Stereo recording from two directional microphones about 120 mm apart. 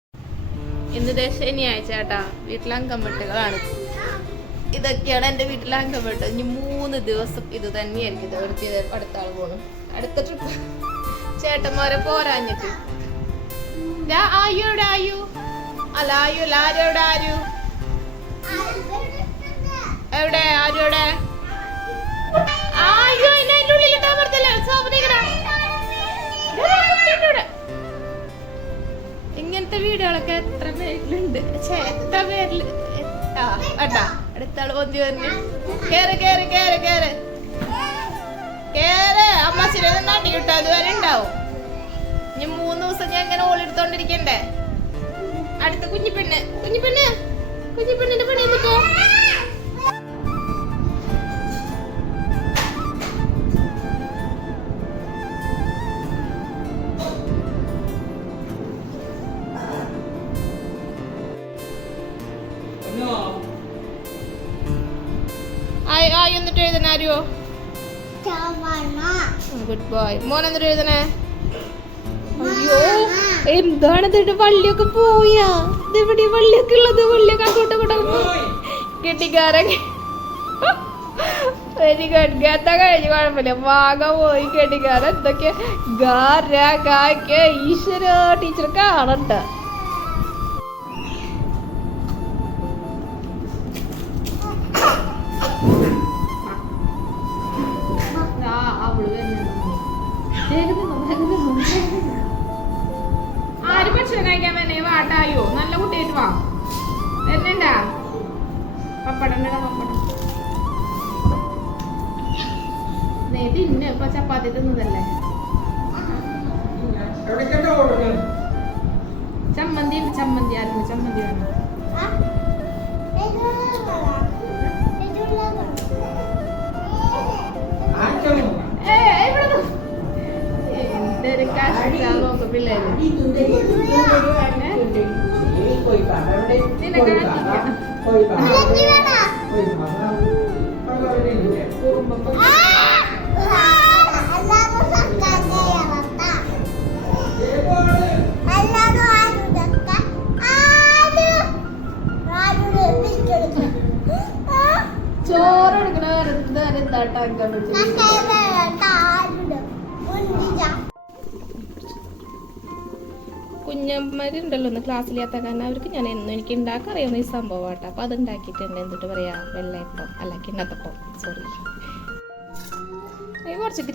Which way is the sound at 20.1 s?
Centre (ahead or behind).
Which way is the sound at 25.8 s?
Centre (ahead or behind).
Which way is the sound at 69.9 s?
20° left (ahead or behind).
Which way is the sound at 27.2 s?
15° right (ahead or behind).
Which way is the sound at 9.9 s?
35° right (ahead or behind).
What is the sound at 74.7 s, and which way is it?
A woman's voice, 5° right (ahead or behind).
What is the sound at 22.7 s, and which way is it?
Music, 15° right (ahead or behind).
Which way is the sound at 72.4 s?
35° right (ahead or behind).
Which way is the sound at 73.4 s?
20° left (ahead or behind).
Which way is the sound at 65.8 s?
15° left (ahead or behind).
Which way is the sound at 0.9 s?
5° left (ahead or behind).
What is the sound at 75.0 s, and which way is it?
A woman's voice, 15° left (ahead or behind).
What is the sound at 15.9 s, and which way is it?
Speech, 20° right (ahead or behind).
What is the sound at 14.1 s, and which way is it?
Speech, 15° right (ahead or behind).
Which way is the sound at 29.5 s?
15° right (ahead or behind).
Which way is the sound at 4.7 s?
20° left (ahead or behind).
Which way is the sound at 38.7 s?
15° right (ahead or behind).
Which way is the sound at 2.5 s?
35° left (ahead or behind).